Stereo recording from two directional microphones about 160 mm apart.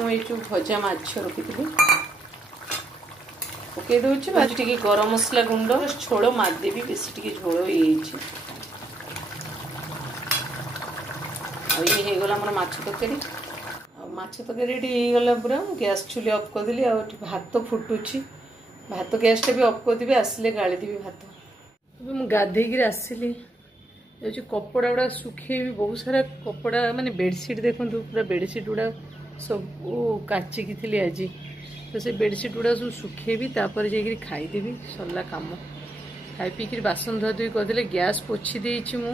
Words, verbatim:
जो भजा माछ रखी पकई दूसरी आज टी गरम मसला गुंड झोल मारदेवी बेस टी झोल हो गला मोर माछ तरकारी माछ तरकारी ये गला पूरा गैस चुली अफ करदेली आ भात फुटुची भात गैस टा भी अफ करदेवी आसिले गाड़ीदेवी भात मुझे गाधे आसिली जो कपड़ा गुड़ा सुखे बहुत सारा कपड़ा माने बेडसीट देखो पूरा बेडसीट गुड़ा सब काचिकी थी आज तो से बेडसीट गुड़ा सब सुखेबी तापर जाकि खाईदेवी सरला कम खाई पीक बासन धुआ धुई करदे गैस पोछि देछि मु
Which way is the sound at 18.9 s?
5° right (ahead or behind).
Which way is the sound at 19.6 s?
5° right (ahead or behind).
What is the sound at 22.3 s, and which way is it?
A woman's voice, 15° left (ahead or behind).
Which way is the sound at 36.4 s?
5° left (ahead or behind).